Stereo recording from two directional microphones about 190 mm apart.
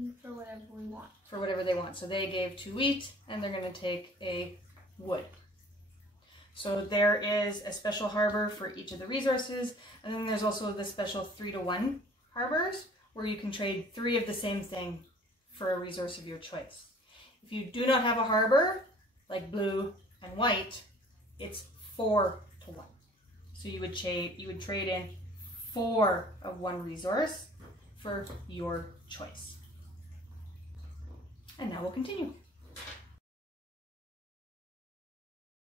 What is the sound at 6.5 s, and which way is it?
Speech, 25° left (ahead or behind).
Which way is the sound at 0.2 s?
10° right (ahead or behind).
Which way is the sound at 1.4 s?
25° left (ahead or behind).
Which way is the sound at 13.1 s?
25° left (ahead or behind).